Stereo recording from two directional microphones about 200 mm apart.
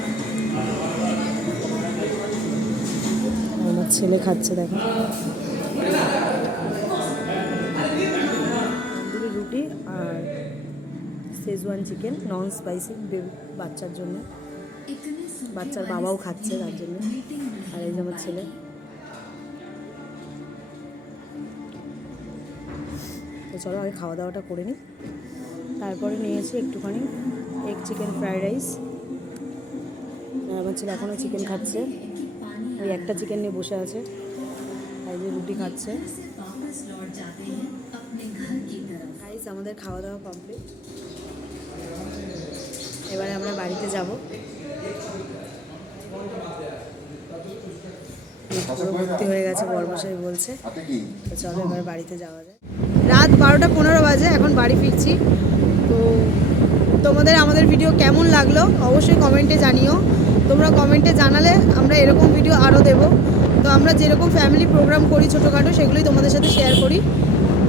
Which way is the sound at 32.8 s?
10° right (ahead or behind).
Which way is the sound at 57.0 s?
15° right (ahead or behind).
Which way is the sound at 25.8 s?
5° left (ahead or behind).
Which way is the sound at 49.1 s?
10° right (ahead or behind).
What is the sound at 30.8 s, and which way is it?
A woman's voice, 10° right (ahead or behind).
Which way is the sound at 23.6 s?
20° left (ahead or behind).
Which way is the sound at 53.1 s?
15° right (ahead or behind).